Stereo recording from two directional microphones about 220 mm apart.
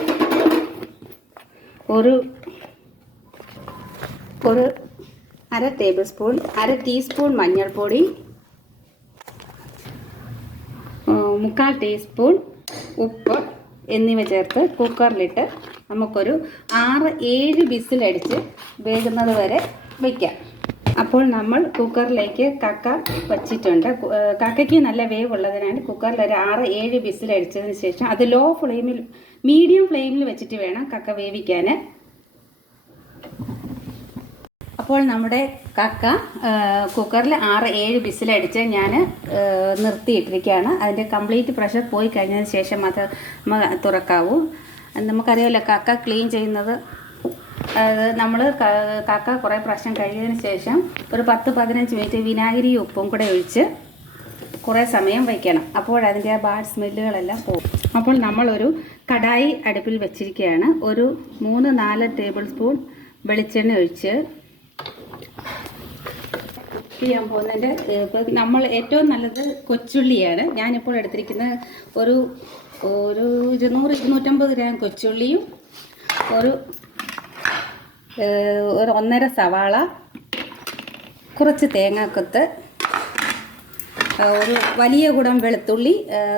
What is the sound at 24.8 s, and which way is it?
A woman's voice, 30° left (ahead or behind).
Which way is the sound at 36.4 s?
30° left (ahead or behind).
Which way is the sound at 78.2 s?
35° left (ahead or behind).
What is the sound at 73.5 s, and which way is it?
Speech, 55° left (ahead or behind).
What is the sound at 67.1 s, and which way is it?
A woman's voice, 50° left (ahead or behind).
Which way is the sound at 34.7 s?
15° left (ahead or behind).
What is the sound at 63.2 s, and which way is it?
A woman's voice, 45° left (ahead or behind).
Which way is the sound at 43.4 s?
40° left (ahead or behind).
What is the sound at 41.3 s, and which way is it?
Speech, 50° left (ahead or behind).